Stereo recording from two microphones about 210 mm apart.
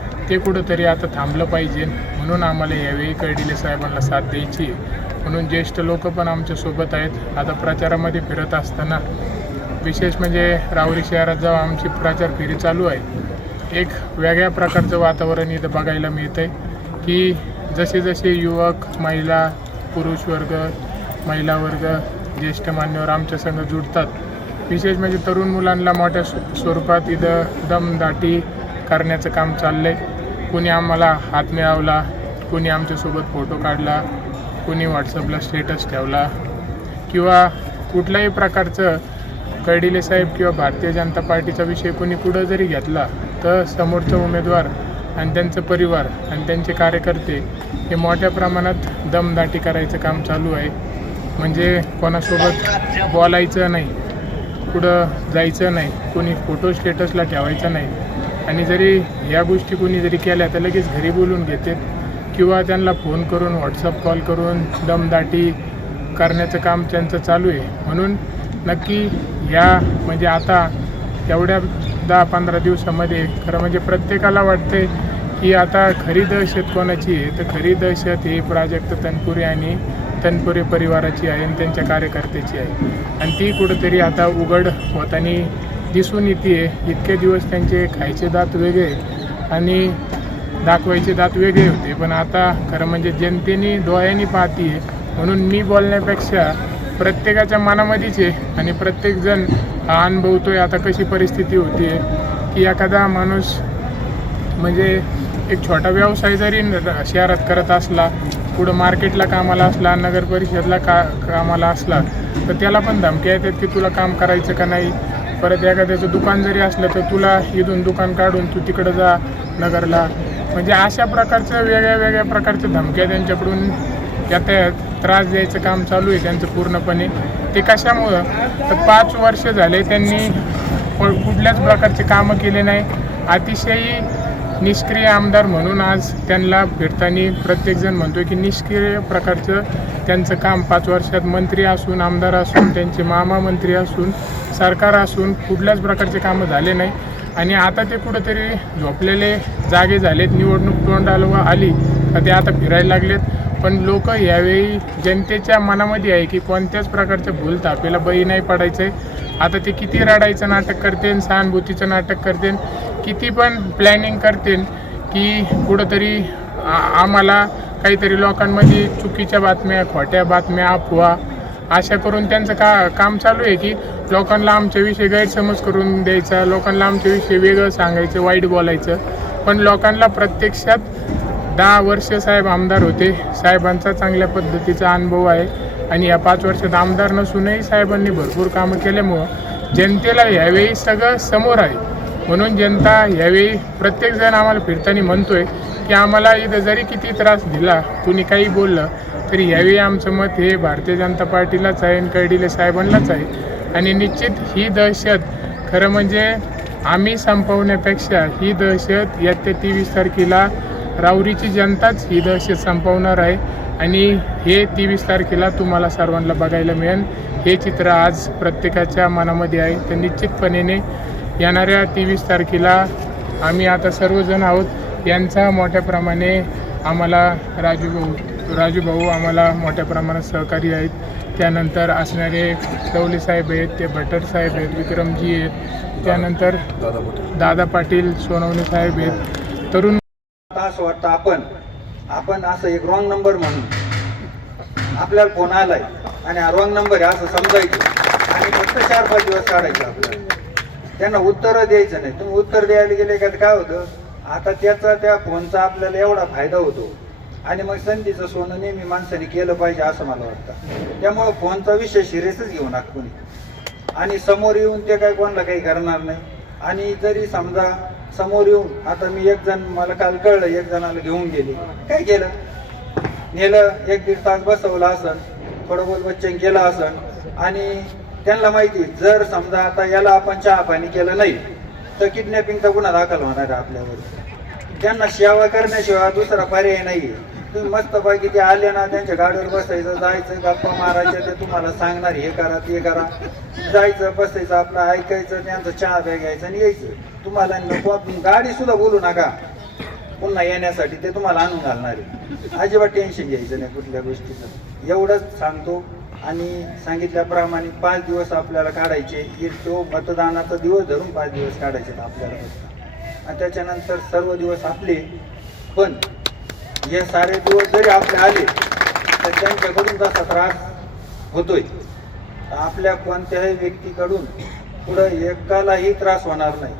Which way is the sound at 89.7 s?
45° left (ahead or behind).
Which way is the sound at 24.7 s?
5° right (ahead or behind).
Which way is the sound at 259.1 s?
50° right (ahead or behind).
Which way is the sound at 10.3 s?
5° right (ahead or behind).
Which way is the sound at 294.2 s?
50° right (ahead or behind).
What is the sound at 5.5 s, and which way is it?
Speech, 5° right (ahead or behind).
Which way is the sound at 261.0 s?
50° right (ahead or behind).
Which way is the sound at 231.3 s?
5° right (ahead or behind).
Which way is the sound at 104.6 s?
5° right (ahead or behind).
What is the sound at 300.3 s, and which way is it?
A man's voice, 50° right (ahead or behind).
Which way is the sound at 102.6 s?
10° right (ahead or behind).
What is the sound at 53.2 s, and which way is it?
Speech, 10° right (ahead or behind).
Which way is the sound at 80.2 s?
10° right (ahead or behind).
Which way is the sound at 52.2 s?
40° right (ahead or behind).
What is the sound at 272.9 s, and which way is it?
A man's voice, 55° right (ahead or behind).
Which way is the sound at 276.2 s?
50° right (ahead or behind).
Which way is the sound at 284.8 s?
50° right (ahead or behind).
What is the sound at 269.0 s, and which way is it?
A man's voice, 50° right (ahead or behind).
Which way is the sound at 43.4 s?
5° right (ahead or behind).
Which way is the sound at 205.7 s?
10° right (ahead or behind).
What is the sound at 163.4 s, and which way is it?
Speech, 10° right (ahead or behind).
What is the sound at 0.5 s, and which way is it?
Speech, 5° right (ahead or behind).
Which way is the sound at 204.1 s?
50° left (ahead or behind).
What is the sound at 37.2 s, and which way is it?
Speech, 10° right (ahead or behind).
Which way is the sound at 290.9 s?
50° right (ahead or behind).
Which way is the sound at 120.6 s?
10° right (ahead or behind).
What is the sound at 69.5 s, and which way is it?
Speech, 5° right (ahead or behind).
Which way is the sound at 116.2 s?
10° right (ahead or behind).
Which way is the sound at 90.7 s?
10° right (ahead or behind).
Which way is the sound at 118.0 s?
10° right (ahead or behind).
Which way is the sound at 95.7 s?
10° right (ahead or behind).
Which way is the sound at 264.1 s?
55° right (ahead or behind).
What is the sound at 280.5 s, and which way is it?
A man's voice, 50° right (ahead or behind).